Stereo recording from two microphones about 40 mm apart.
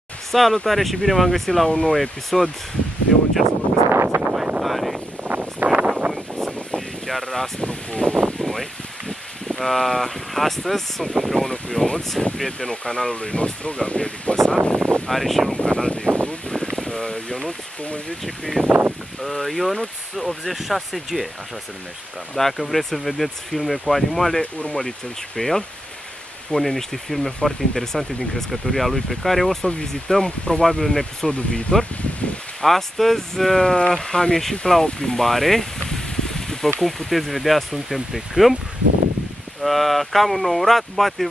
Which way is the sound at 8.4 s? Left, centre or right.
Centre.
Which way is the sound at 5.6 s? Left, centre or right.
Right.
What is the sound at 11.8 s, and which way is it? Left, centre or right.
Speech, left.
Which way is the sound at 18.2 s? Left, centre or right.
Centre.